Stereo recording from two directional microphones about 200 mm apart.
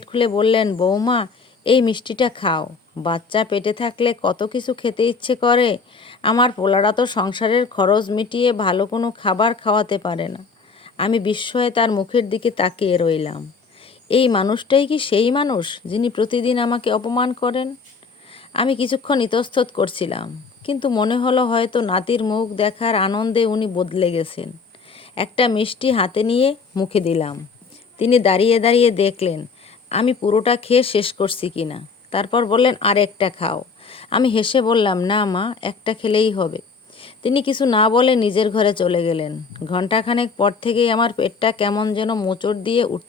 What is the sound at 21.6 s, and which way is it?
Speech, 25° left (ahead or behind).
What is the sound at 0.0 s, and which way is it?
Speech, 25° left (ahead or behind).